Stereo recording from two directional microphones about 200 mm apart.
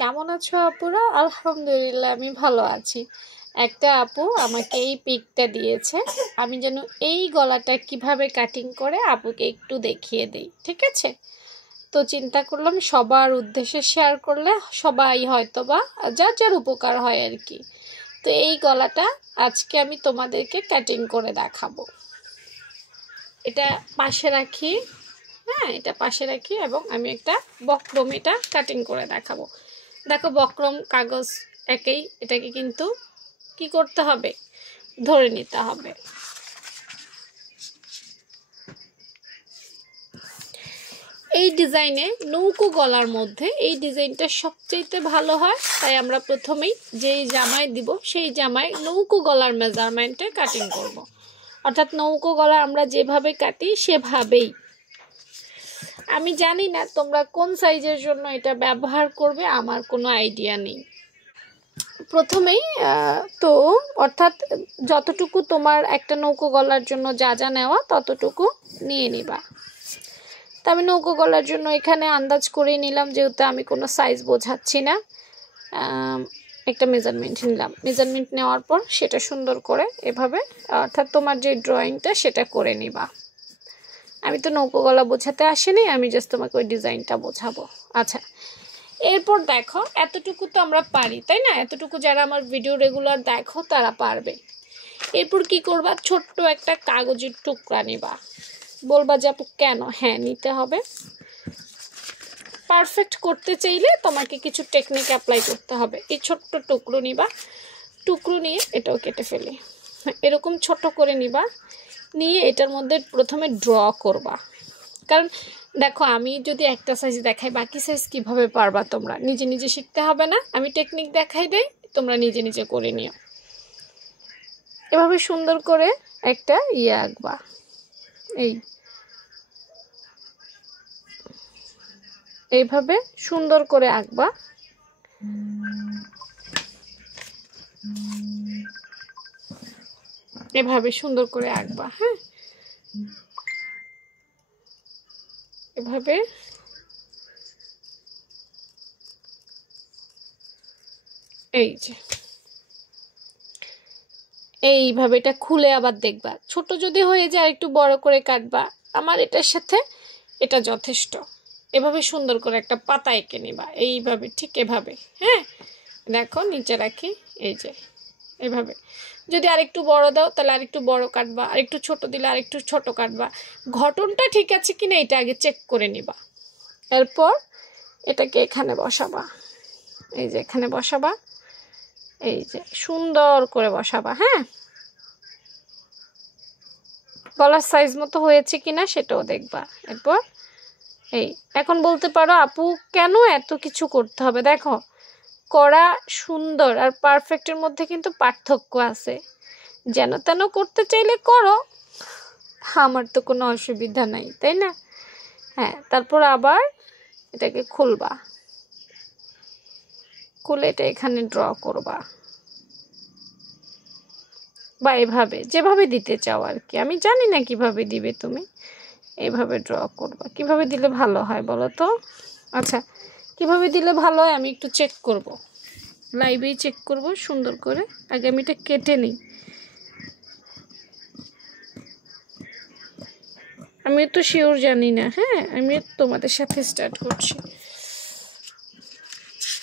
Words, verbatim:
কেমন আছো আপুরা? আলহামদুলিল্লাহ আমি ভালো আছি। একটা আপু আমাকে এই পিকটা দিয়েছে, আমি যেন এই গলাটা কিভাবে কাটিং করে আপুকে একটু দেখিয়ে দেই, ঠিক আছে? তো চিন্তা করলাম সবার উদ্দেশ্যে শেয়ার করলে সবাই হয়তোবা যার যার উপকার হয় আর কি। তো এই গলাটা আজকে আমি তোমাদেরকে কাটিং করে দেখাবো। এটা পাশে রাখি, হ্যাঁ এটা পাশে রাখি এবং আমি একটা বক্রম এটা কাটিং করে দেখাবো। দেখো বক্রম কাগজ একই, এটাকে কিন্তু কি করতে হবে, ধরে নিতে হবে। এই ডিজাইনে নৌকো গলার মধ্যে এই ডিজাইনটা সবচেয়ে ভালো হয়, তাই আমরা প্রথমেই যেই জামায় দিব সেই জামায় নৌকো গলার মেজারমেন্টে কাটিং করব। অর্থাৎ নৌকো গলা আমরা যেভাবে কাটি সেভাবেই। আমি জানি না তোমরা কোন সাইজের জন্য এটা ব্যবহার করবে, আমার কোনো আইডিয়া নেই। প্রথমেই তো অর্থাৎ যতটুকু তোমার একটা নৌকো গলার জন্য যা যা নেওয়া ততটুকু নিয়ে নিবা। তা আমি নৌকো গলার জন্য এখানে আন্দাজ করে নিলাম, যেহেতু আমি কোনো সাইজ বোঝাচ্ছি না, একটা মেজারমেন্ট নিলাম। মেজারমেন্ট নেওয়ার পর সেটা সুন্দর করে এভাবে অর্থাৎ তোমার যে ড্রয়িংটা সেটা করে নিবা। আমি তো নৌকো গলা বোঝাতে আসিনি, আমি জাস্ট তোমাকে ওই ডিজাইনটা বোঝাবো। আচ্ছা, এরপর দেখো এতটুকু তো আমরা পারি, তাই না? এতটুকু যারা আমার ভিডিও রেগুলার দেখো তারা পারবে। এরপর কি করবা, ছোট্ট একটা কাগজের টুকরা নিবা। বলবা যে আপু কেন? হ্যাঁ নিতে হবে। পারফেক্ট করতে চাইলে তোমাকে কিছু টেকনিক অ্যাপ্লাই করতে হবে। এই ছোট্ট টুকরো নিবা, টুকরো নিয়ে এটাও কেটে ফেলি, এরকম ছোট করে নিবা। নিয়ে এটার মধ্যে প্রথমে ড্র করবা, কারণ দেখো আমি যদি একটা সাইজ দেখাই বাকি সাইজ কিভাবে পারবা তোমরা? নিজে নিজে শিখতে হবে না, আমি টেকনিক দেখাই দেই, তোমরা নিজে নিজে করে নিও। এভাবে সুন্দর করে একটা ইয়ে আঁকবা, এই এইভাবে সুন্দর করে আঁকবা। এভাবে সুন্দর করে আঁকবা, হ্যাঁ এভাবে এই যে এইভাবে এটা খুলে আবার দেখবা। ছোট যদি হয়ে যায় একটু বড় করে কাটবা, আমার এটার সাথে এটা যথেষ্ট। এভাবে সুন্দর করে একটা পাতা এঁকে নিবা, এইভাবে ঠিক এভাবে, হ্যাঁ দেখো নিচে রাখি, এই যে এভাবে। যদি আরেকটু বড় দাও তাহলে আরেকটু বড় কাটবা, আরেকটু ছোট দিলে আরেকটু ছোট কাটবা। ঘটনটা ঠিক আছে কিনা এটা আগে চেক করে নিবা। এরপর এটাকে এখানে বসাবা, এই যে এখানে বসাবা, এই যে সুন্দর করে বসাবা। হ্যাঁ গলার সাইজ মতো হয়েছে কিনা সেটাও দেখবা। এরপর এই এখন বলতে পারো আপু কেন এত কিছু করতে হবে? দেখো করা সুন্দর আর পারফেক্টের মধ্যে কিন্তু পার্থক্য আছে। যেন তেন করতে চাইলে করো, আমার তো কোনো অসুবিধা নাই, তাই না? হ্যাঁ তারপর আবার এটাকে খুলবা, খুলে এটা এখানে ড্র করবা বা এভাবে যেভাবে দিতে চাও আর কি। আমি জানি না কিভাবে দিবে তুমি, এইভাবে ড্র করবা। কিভাবে দিলে ভালো হয় বলো তো? আচ্ছা কিভাবে দিলে ভালো হয় আমি একটু চেক করব, লাইভেই চেক করব সুন্দর করে। আগে আমি এটা কেটে নিই। আমি তো শিওর জানি না, হ্যাঁ আমি তোমাদের সাথে স্টার্ট করছি।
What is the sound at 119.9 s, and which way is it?
Speech, 30° right (ahead or behind).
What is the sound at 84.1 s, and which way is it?
A woman's voice, 15° right (ahead or behind).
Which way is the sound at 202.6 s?
15° right (ahead or behind).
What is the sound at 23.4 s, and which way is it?
Speech, 25° right (ahead or behind).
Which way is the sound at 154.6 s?
25° right (ahead or behind).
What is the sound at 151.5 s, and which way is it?
A woman's voice, 30° right (ahead or behind).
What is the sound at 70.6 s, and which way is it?
A child's voice, 20° right (ahead or behind).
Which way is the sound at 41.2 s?
45° right (ahead or behind).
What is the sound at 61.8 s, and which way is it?
A child's voice, 20° right (ahead or behind).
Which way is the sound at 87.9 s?
20° right (ahead or behind).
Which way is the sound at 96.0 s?
30° right (ahead or behind).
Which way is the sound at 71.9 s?
20° right (ahead or behind).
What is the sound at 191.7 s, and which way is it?
A woman's voice, centre (ahead or behind).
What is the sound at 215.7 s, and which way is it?
A woman's voice, 10° right (ahead or behind).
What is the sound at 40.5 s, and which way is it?
Whispering, 45° right (ahead or behind).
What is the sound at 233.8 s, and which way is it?
Speech, 60° right (ahead or behind).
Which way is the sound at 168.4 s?
35° right (ahead or behind).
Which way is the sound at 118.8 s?
5° left (ahead or behind).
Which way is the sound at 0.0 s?
20° right (ahead or behind).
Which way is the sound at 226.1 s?
50° right (ahead or behind).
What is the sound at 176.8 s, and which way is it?
Speech, 20° right (ahead or behind).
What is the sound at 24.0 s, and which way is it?
Speech, 30° right (ahead or behind).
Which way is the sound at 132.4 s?
20° right (ahead or behind).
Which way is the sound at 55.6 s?
30° right (ahead or behind).